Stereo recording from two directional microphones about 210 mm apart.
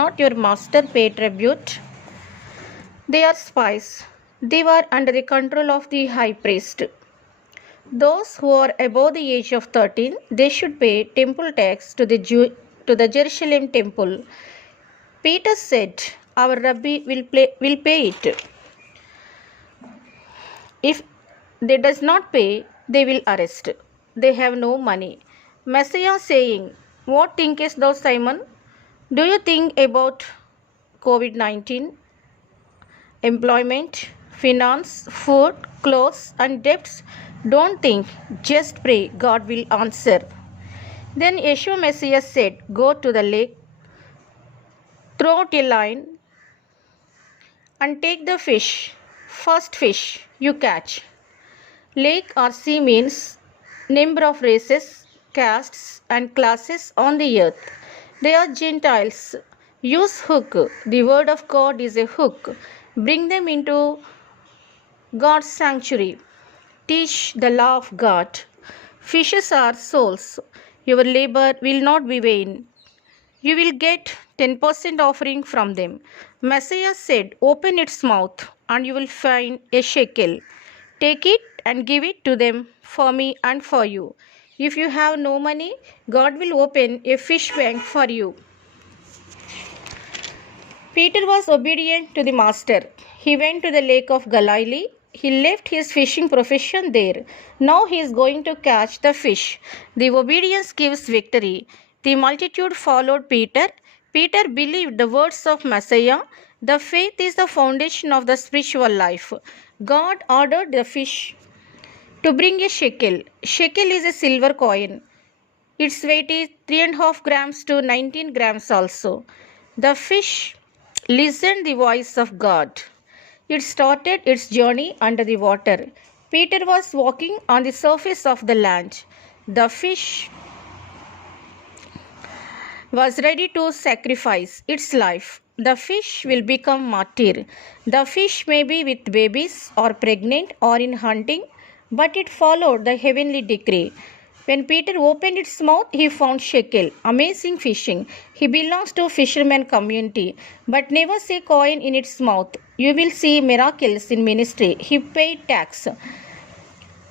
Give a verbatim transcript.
not your master pay tribute. They are spies. They were under the control of the high priest. Those who are above the age of thirteen, they should pay temple tax to the Jew, to the Jerusalem temple. Peter said, our Rabbi will, play, will pay it. If they does not pay, they will arrest. They have no money. Messiah saying, what thinkest thou, Simon? Do you think about COVID nineteen, employment, finance, food, clothes and debts? Don't think, just pray, God will answer. Then Yeshua Messiah said, go to the lake, throw out a line and take the fish, first fish you catch. Lake or sea means number of races, castes and classes on the earth. They are Gentiles. Use hook. The word of God is a hook. Bring them into God's sanctuary. Teach the law of God. Fishes are souls. Your labor will not be vain. You will get ten percent offering from them. Messiah said, open its mouth and you will find a shekel. Take it and give it to them for me and for you. If you have no money, God will open a fish bank for you. Peter was obedient to the master. He went to the lake of Galilee. He left his fishing profession there. Now he is going to catch the fish. The obedience gives victory. The multitude followed Peter. Peter believed the words of Messiah. The faith is the foundation of the spiritual life. God ordered the fish to bring a shekel. Shekel is a silver coin. Its weight is three and a half grams to nineteen grams also. The fish listened the voice of God. It started its journey under the water. Peter was walking on the surface of the land. The fish was ready to sacrifice its life. The fish will become martyr. The fish may be with babies or pregnant or in hunting, but it followed the heavenly decree. When Peter opened its mouth, he found shekel. Amazing fishing. He belongs to fisherman community, but never say coin in its mouth. You will see miracles in ministry. He paid tax.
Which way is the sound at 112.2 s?
45° left (ahead or behind).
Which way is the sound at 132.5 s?
50° left (ahead or behind).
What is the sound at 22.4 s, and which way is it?
A woman's voice, 50° left (ahead or behind).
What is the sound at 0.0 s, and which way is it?
Speech, 45° left (ahead or behind).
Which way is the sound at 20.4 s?
40° left (ahead or behind).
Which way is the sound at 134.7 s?
45° left (ahead or behind).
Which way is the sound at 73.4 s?
50° left (ahead or behind).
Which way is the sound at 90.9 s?
40° left (ahead or behind).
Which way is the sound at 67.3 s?
50° left (ahead or behind).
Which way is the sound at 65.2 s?
55° left (ahead or behind).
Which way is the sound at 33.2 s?
45° left (ahead or behind).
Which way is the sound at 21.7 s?
45° left (ahead or behind).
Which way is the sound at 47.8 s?
50° left (ahead or behind).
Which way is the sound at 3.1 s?
50° left (ahead or behind).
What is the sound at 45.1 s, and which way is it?
Speech, 55° left (ahead or behind).